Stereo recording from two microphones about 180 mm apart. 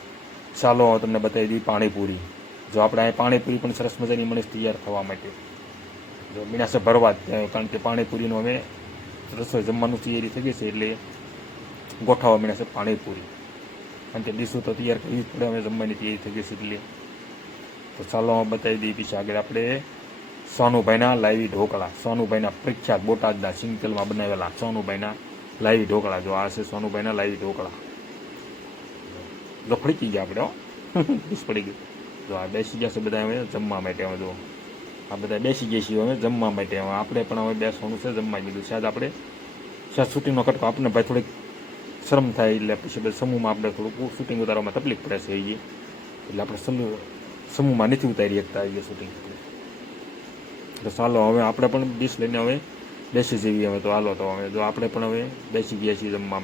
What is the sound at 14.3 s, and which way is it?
Speech, 15° left (ahead or behind).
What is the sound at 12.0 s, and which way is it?
Speech, 15° left (ahead or behind).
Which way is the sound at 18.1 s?
15° left (ahead or behind).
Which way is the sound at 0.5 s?
15° left (ahead or behind).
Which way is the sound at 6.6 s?
15° left (ahead or behind).